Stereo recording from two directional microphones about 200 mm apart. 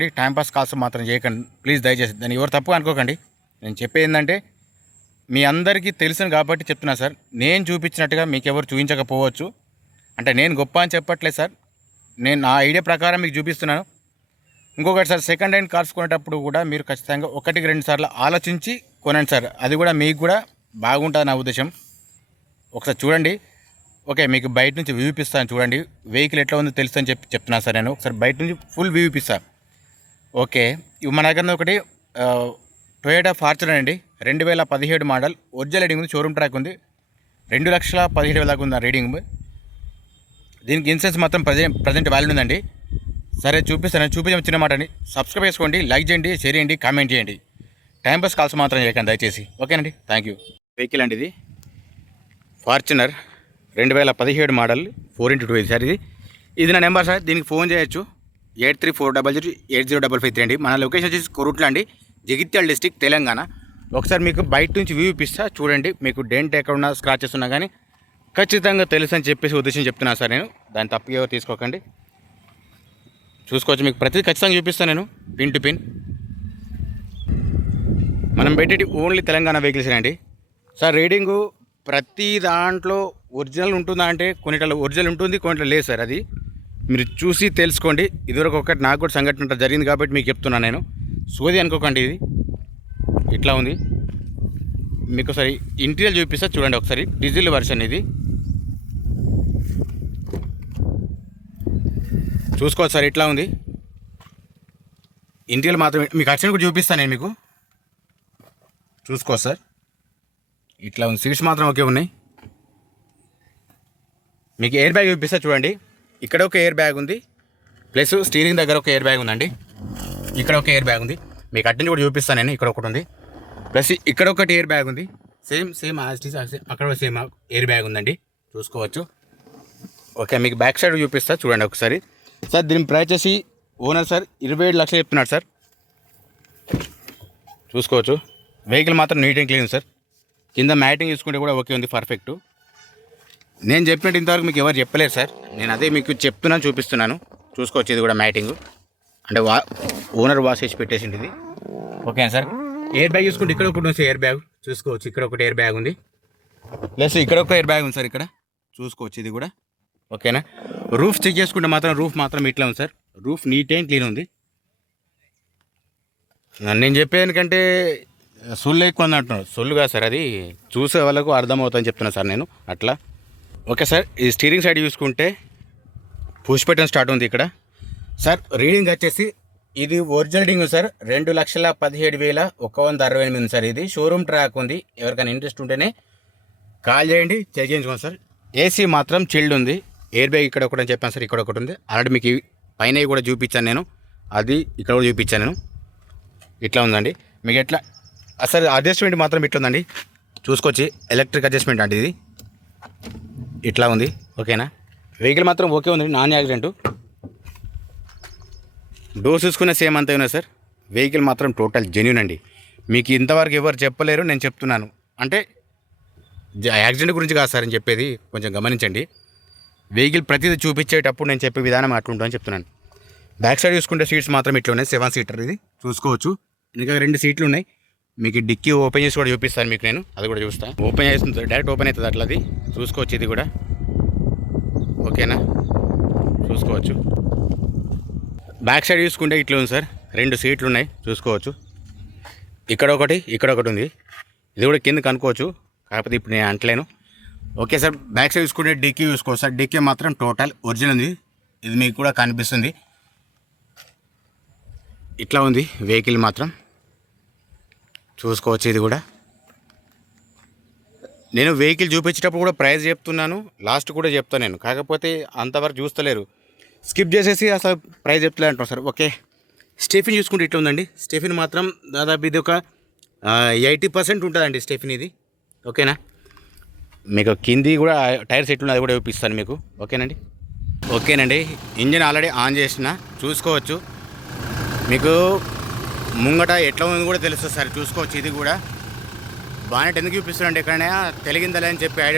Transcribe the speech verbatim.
Timepass calls మాత్రం చేయకండి please, దయచేసి. దాన్ని ఎవరు తప్పుగా అనుకోకండి. నేను చెప్పేది ఏంటంటే మీ అందరికీ తెలుసును కాబట్టి చెప్తున్నా సార్. నేను చూపించినట్టుగా మీకు ఎవరు చూపించకపోవచ్చు. అంటే నేను గొప్ప అని చెప్పట్లేదు సార్, నేను నా ఐడియా ప్రకారం మీకు చూపిస్తున్నాను. ఇంకొకటి సార్, సెకండ్ హ్యాండ్ కార్స్ కొనేటప్పుడు కూడా మీరు ఖచ్చితంగా ఒకటికి రెండు సార్లు ఆలోచించి కొనండి సార్. అది కూడా మీకు కూడా బాగుంటుంది నా ఉద్దేశం. ఒకసారి చూడండి. ఓకే, మీకు బయట నుంచి వ్యూ ఇస్తాను చూడండి. వెహికల్ ఎట్లా ఉందో తెలుసు అని చెప్పి చెప్తున్నాను సార్. నేను ఒకసారి బయట నుంచి ఫుల్ వ్యూ ఇస్తాను. ఓకే, ఇవి మన దగ్గర ఒకటి టొయోటా ఫార్చునర్ అండి, రెండు వేల పదిహేడు మోడల్. ఒరిజినల్ రీడింగ్ ఉంది, షోరూమ్ ట్రాక్ ఉంది. రెండు లక్షల పదిహేడు వేల దాకా ఉంది ఆ రీడింగ్. దీనికి ఇన్సూరెన్స్ మాత్రం ప్రజెంట్ ప్రజెంట్ వాల్యూ ఉందండి. సరే చూపిస్తాను, చూపించడం చిన్న మాట అండి. సబ్స్క్రైబ్ చేసుకోండి, లైక్ చేయండి, షేర్ చేయండి, కామెంట్ చేయండి. టైంపాస్ కాల్స్ మాత్రం చేయకండి దయచేసి. ఓకేనండి, థ్యాంక్ యూ. వెహికల్ అండి ఇది ఫార్చునర్ రెండు వేల పదిహేడు మోడల్, ఫోర్ ఇంటూ టూ ఇది సార్. ఇది ఇది నా నెంబర్ సార్, దీనికి ఫోన్ చేయొచ్చు. Eight three four double zero eight zero double five three అండి. మన లొకేషన్ వచ్చేసి కొరుట్ల అండి, జగిత్యాల డిస్టిక్, తెలంగాణ. ఒకసారి మీకు బయట నుంచి వ్యూ ఇప్పిస్తా చూడండి. మీకు డెంట్ ఎక్కడ ఉన్నా స్క్రాచెస్ ఉన్నా కానీ ఖచ్చితంగా తెలుసు అని చెప్పేసి ఉద్దేశం చెప్తున్నాను సార్ నేను. దాన్ని తప్పుగా ఎవరు తీసుకోకండి. చూసుకోవచ్చు, మీకు ప్రతిదీ ఖచ్చితంగా చూపిస్తాను నేను పిన్ టు పిన్. మనం పెట్టేటి ఓన్లీ తెలంగాణ వెహికల్స్ అండి సార్. రీడింగు ప్రతి దాంట్లో ఒరిజినల్ ఉంటుందా అంటే కొన్నిట్లో ఒరిజినల్ ఉంటుంది, కొన్నిట్లో లేదు సార్. అది మీరు చూసి తెలుసుకోండి. ఇదివరకు ఒకటి నాకు కూడా సంఘటన జరిగింది కాబట్టి మీకు చెప్తున్నాను నేను. సోది అనుకోకండి. ఇది ఇట్లా ఉంది. మీకు ఒకసారి ఇంటీరియర్ చూపిస్తా చూడండి ఒకసారి. డీజిల్ వర్షన్ ఇది చూసుకోవచ్చు సార్. ఇట్లా ఉంది ఇంటీరియర్ మాత్రం. మీకు అర్చన కూడా చూపిస్తాను నేను మీకు, చూసుకోవచ్చు సార్. ఇట్లా ఉంది. సీట్స్ మాత్రం ఓకే ఉన్నాయి. మీకు ఎయిర్ బ్యాగ్ చూపిస్తా చూడండి. ఇక్కడ ఒక ఎయిర్ బ్యాగ్ ఉంది, ప్లస్ స్టీరింగ్ దగ్గర ఒక ఎయిర్ బ్యాగ్ ఉందండి. ఇక్కడ ఒక ఎయిర్ బ్యాగ్ ఉంది. మీకు అటు నుంచి కూడా చూపిస్తాను నేను. ఇక్కడ ఒకటి ఉంది, ప్లస్ ఇక్కడ ఒకటి ఎయిర్ బ్యాగ్ ఉంది. సేమ్ సేమ్ యాజ్ అక్కడ సేమ్ ఎయిర్ బ్యాగ్ ఉందండి, చూసుకోవచ్చు. ఓకే, మీకు బ్యాక్ సైడ్ చూపిస్తా చూడండి ఒకసారి సార్. దీని ప్రైస్ వచ్చేసి ఓనర్ సార్ ఇరవై ఏడు లక్షలు చెప్తున్నాడు సార్. చూసుకోవచ్చు. వెహికల్ మాత్రం నీట్ అండ్ క్లీన్ సార్. కింద మ్యాటింగ్ చూసుకుంటే కూడా ఓకే ఉంది, పర్ఫెక్ట్. నేను చెప్పినట్టు ఇంతవరకు మీకు ఎవరు చెప్పలేరు సార్. నేను అదే మీకు చెప్తున్నాను, చూపిస్తున్నాను. చూసుకోవచ్చు. ఇది కూడా మ్యాటింగ్ అంటే వా ఓనర్ వాష్ చేసి పెట్టేసింది ఇది. Okay sir. ఎయిర్ బ్యాగ్ చూసుకుంటే ఇక్కడ ఒకటి ఉంది ఎయిర్ బ్యాగ్, చూసుకోవచ్చు. ఇక్కడ ఒకటి ఎయిర్ బ్యాగ్ ఉంది, ప్లస్ ఇక్కడ ఒక ఎయిర్ బ్యాగ్ ఉంది సార్. ఇక్కడ చూసుకోవచ్చు. ఇది కూడా ఓకేనా. రూఫ్ చెక్ చేసుకుంటే మాత్రం రూఫ్ మాత్రం ఇట్లా ఉంది sir. Roof neat and clean ఉంది. నేను చెప్పేదానికంటే సొల్లు ఎక్కువ ఉంది అంటున్నాను. సొల్లుగా సార్, అది చూసే వాళ్ళకు అర్థమవుతుందని చెప్తున్నాను సార్ నేను అట్లా. Okay sir. ఈ స్టీరింగ్ సైడ్ చూసుకుంటే పుష్ బటన్ స్టార్ట్ ఉంది ఇక్కడ సార్. రీడింగ్ వచ్చేసి ఇది ఒరిజినల్ రీడింగ్ సార్. రెండు లక్షల పదిహేడు వేల ఒక వంద అరవై ఎనిమిది సార్. ఇది షోరూమ్ ట్రాక్ ఉంది. ఎవరికైనా ఇంట్రెస్ట్ ఉంటేనే కాల్ చేయండి, చెక్ చేయించుకోండి సార్. ఏసీ మాత్రం చిల్డ్ ఉంది. ఎయిర్ బ్యాగ్ ఇక్కడ ఒకటి అని చెప్పాను సార్. ఇక్కడ ఒకటి ఉంది. ఆల్రెడీ మీకు పైన కూడా చూపించాను నేను, అది ఇక్కడ కూడా చూపించాను నేను. ఇట్లా ఉందండి. మీకు ఎట్లా సార్ అడ్జస్ట్మెంట్ మాత్రం ఇట్లా ఉందండి, చూసుకోవచ్చు. ఎలక్ట్రిక్ అడ్జస్ట్మెంట్ అంటే ఇది ఇట్లా ఉంది. ఓకేనా. వెహికల్ మాత్రం ఓకే ఉంది, నాన్ యాక్సిడెంట్. డోర్స్ చూసుకునే సేమ్ అంతే ఉన్నాయి సార్. వెహికల్ మాత్రం టోటల్ జెన్యూన్ అండి. మీకు ఇంతవరకు ఎవరు చెప్పలేరు, నేను చెప్తున్నాను. అంటే యాక్సిడెంట్ గురించి కాదు సార్ అని చెప్పేది, కొంచెం గమనించండి. వెహికల్ ప్రతిదీ చూపించేటప్పుడు నేను చెప్పే విధానం అట్లుంటుందని చెప్తున్నాను. బ్యాక్ సైడ్ చూసుకుంటే సీట్స్ మాత్రం ఇట్లా ఉన్నాయి. సెవెన్ సీటర్ ఇది చూసుకోవచ్చు. ఇంకా రెండు సీట్లు ఉన్నాయి. మీకు డిక్కీ ఓపెన్ చేసి కూడా చూపిస్తాను మీకు నేను, అది కూడా చూస్తాను. ఓపెన్ చేస్తుంది, డైరెక్ట్ ఓపెన్ అవుతుంది అట్లా. అది చూసుకోవచ్చు. ఇది కూడా ఓకేనా, చూసుకోవచ్చు. బ్యాక్ సైడ్ చూసుకుంటే ఇట్లా ఉంది సార్. రెండు సీట్లు ఉన్నాయి, చూసుకోవచ్చు. ఇక్కడ ఒకటి, ఇక్కడ ఒకటి ఉంది. ఇది కూడా కింద కనుక్కోవచ్చు, కాకపోతే ఇప్పుడు నేను అంటలేను. Okay sir. బ్యాక్ సైడ్ చూసుకుంటే డిక్కీ చూసుకోవచ్చు సార్. డిక్కీ మాత్రం టోటల్ ఒరిజినల్ ఉంది. ఇది మీకు కూడా కనిపిస్తుంది. ఇట్లా ఉంది వెహికల్ మాత్రం, చూసుకోవచ్చు. ఇది కూడా నేను వెహికల్ చూపించేటప్పుడు కూడా ప్రైస్ చెప్తున్నాను, లాస్ట్ కూడా చెప్తాను నేను. కాకపోతే అంతవరకు చూస్తలేరు, స్కిప్ చేసేసి అసలు ప్రైస్ చెప్తలే అంటున్నాను సార్. ఓకే. స్టెఫిన్ చూసుకుంటే ఇట్లా ఉందండి. స్టెఫిన్ మాత్రం దాదాపు ఇది ఒక ఎయిటీ పర్సెంట్ ఉంటుందండి స్టెఫిన్ ఇది. ఓకేనా. మీకు కింది కూడా టైర్స్ ఎట్లున్నా అది కూడా చూపిస్తాను మీకు. ఓకేనండి. ఓకేనండి. ఇంజిన్ ఆల్రెడీ ఆన్ చేసిన, చూసుకోవచ్చు. మీకు ముంగట ఎట్లా ఉంది కూడా తెలుస్తుంది సార్, చూసుకోవచ్చు. ఇది కూడా బానెట్ ఎందుకు చూపిస్తున్నారంటే ఎక్కడైనా తెలిగిందలే అని చెప్పి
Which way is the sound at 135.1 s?
15° left (ahead or behind).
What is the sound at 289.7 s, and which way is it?
Speech, 10° right (ahead or behind).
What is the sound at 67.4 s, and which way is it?
A man's voice, 10° left (ahead or behind).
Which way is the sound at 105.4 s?
5° right (ahead or behind).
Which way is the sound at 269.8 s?
Centre (ahead or behind).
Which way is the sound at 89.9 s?
Centre (ahead or behind).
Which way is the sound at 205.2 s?
20° left (ahead or behind).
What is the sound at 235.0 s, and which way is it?
Speech, 5° left (ahead or behind).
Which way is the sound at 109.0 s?
10° right (ahead or behind).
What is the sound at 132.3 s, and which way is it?
Speech, 30° left (ahead or behind).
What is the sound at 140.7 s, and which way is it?
Speech, 10° left (ahead or behind).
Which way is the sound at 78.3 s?
Centre (ahead or behind).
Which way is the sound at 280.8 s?
Centre (ahead or behind).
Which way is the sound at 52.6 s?
Centre (ahead or behind).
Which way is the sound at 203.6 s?
5° right (ahead or behind).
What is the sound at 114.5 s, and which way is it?
A man's voice, 5° left (ahead or behind).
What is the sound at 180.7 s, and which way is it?
Speech, 80° right.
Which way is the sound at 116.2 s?
Centre (ahead or behind).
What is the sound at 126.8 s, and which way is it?
Speech, 45° right (ahead or behind).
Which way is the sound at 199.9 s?
5° right (ahead or behind).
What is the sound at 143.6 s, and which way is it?
Speech, 5° left (ahead or behind).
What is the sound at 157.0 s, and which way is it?
Speech, 35° left (ahead or behind).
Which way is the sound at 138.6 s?
5° left (ahead or behind).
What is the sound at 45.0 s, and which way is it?
Speech, centre (ahead or behind).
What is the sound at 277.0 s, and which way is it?
Speech, 10° left (ahead or behind).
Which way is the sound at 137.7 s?
20° left (ahead or behind).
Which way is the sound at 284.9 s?
Centre (ahead or behind).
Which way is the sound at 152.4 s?
20° right (ahead or behind).